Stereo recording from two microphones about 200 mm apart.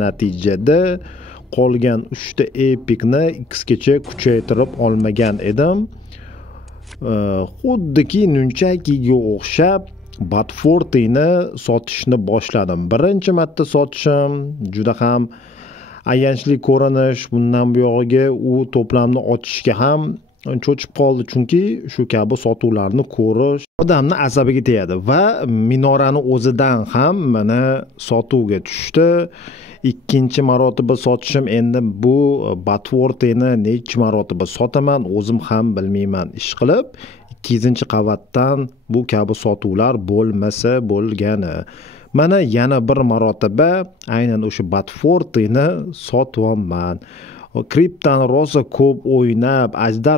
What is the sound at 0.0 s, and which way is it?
Speech, 30° left (ahead or behind).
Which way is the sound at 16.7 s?
40° left (ahead or behind).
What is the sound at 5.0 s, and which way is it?
Speech, 35° left (ahead or behind).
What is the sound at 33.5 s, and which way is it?
Speech, 30° left (ahead or behind).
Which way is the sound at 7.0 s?
35° left (ahead or behind).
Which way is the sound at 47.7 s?
35° left (ahead or behind).